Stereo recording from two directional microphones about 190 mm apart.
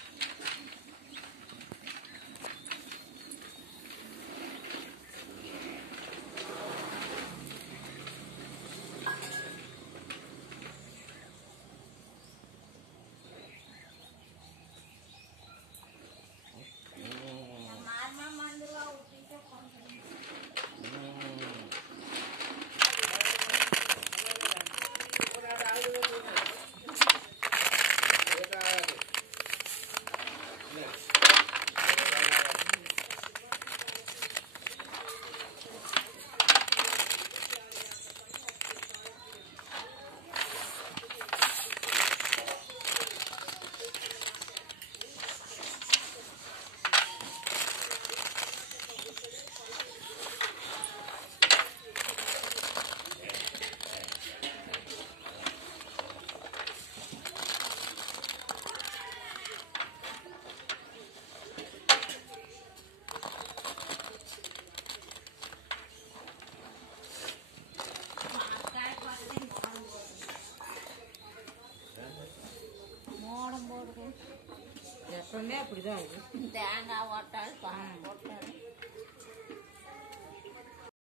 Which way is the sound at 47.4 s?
15° left (ahead or behind).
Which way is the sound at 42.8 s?
15° left (ahead or behind).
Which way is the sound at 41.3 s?
10° left (ahead or behind).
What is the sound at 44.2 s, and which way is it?
Bird, 25° left (ahead or behind).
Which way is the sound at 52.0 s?
10° left (ahead or behind).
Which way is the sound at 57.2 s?
20° left (ahead or behind).